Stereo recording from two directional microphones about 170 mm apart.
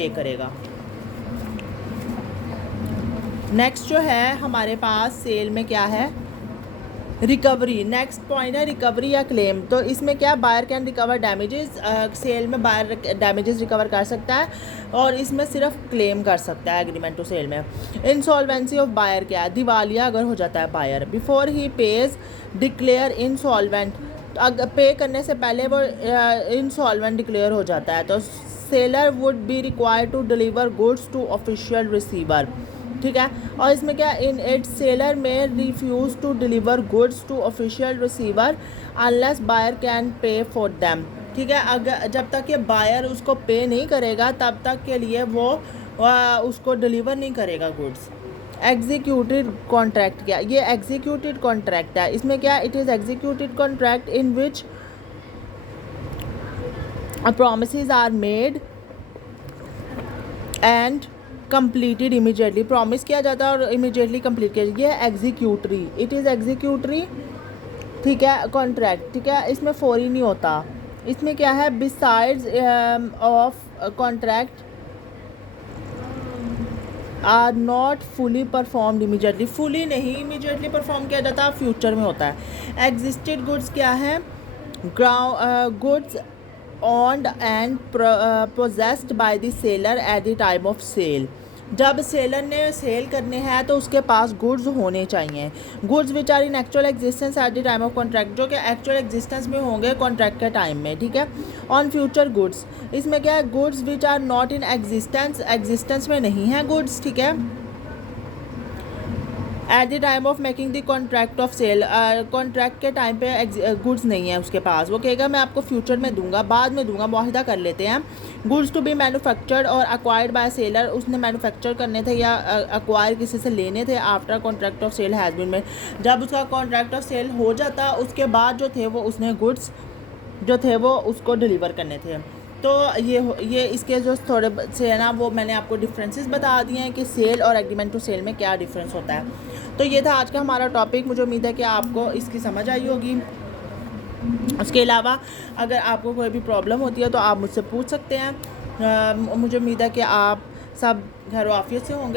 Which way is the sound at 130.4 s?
30° left (ahead or behind).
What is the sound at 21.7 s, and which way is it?
A woman's voice, 30° left (ahead or behind).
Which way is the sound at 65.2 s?
25° left (ahead or behind).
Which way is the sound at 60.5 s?
35° left (ahead or behind).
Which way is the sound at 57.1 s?
25° left (ahead or behind).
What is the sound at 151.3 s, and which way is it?
A woman's voice, 40° left (ahead or behind).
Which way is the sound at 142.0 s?
45° left (ahead or behind).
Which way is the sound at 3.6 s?
35° left (ahead or behind).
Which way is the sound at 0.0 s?
40° left (ahead or behind).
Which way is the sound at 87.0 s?
30° left (ahead or behind).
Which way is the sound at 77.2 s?
30° left (ahead or behind).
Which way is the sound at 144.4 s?
30° left (ahead or behind).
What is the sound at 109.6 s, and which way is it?
A woman's voice, 35° left (ahead or behind).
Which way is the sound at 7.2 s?
30° left (ahead or behind).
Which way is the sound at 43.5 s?
30° left (ahead or behind).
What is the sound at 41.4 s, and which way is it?
A woman's voice, 40° left (ahead or behind).